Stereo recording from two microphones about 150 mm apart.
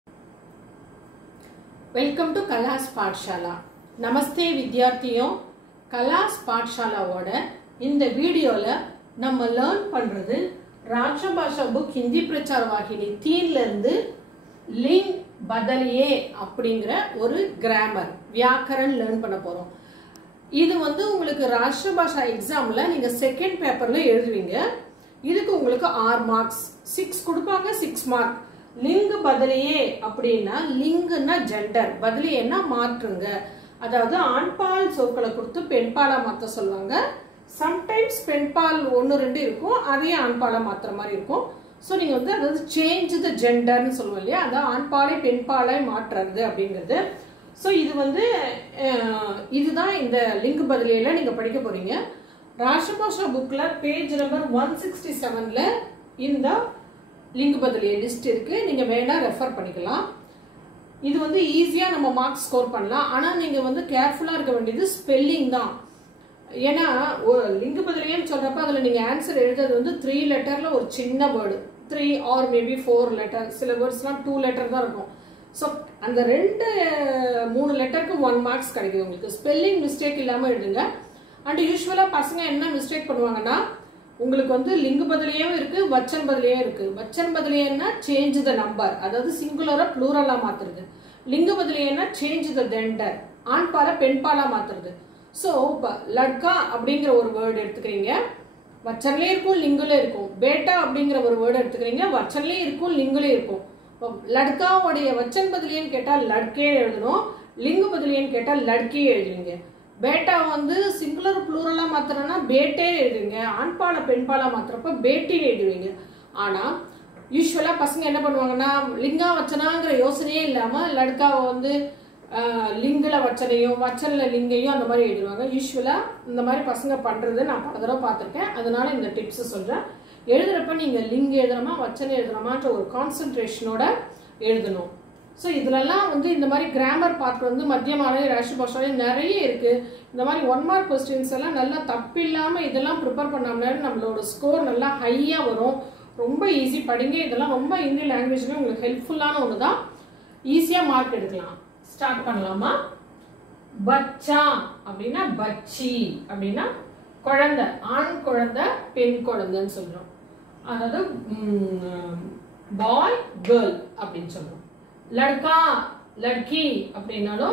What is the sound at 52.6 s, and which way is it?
A woman's voice, 40° right (ahead or behind).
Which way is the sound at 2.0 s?
25° right (ahead or behind).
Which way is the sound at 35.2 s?
25° right (ahead or behind).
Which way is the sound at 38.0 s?
25° right (ahead or behind).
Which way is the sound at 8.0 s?
25° right (ahead or behind).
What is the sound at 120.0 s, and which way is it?
A woman's voice, 30° right (ahead or behind).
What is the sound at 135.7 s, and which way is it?
A woman's voice, 30° right (ahead or behind).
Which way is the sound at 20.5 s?
25° right (ahead or behind).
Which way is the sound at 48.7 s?
25° right (ahead or behind).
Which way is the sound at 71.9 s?
30° right (ahead or behind).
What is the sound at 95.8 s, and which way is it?
A woman's voice, 30° right (ahead or behind).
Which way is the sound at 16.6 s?
30° right (ahead or behind).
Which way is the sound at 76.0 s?
30° right (ahead or behind).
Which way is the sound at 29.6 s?
20° right (ahead or behind).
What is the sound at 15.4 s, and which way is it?
A woman's voice, 10° right (ahead or behind).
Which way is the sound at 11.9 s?
20° right (ahead or behind).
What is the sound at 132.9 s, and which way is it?
A woman's voice, 30° right (ahead or behind).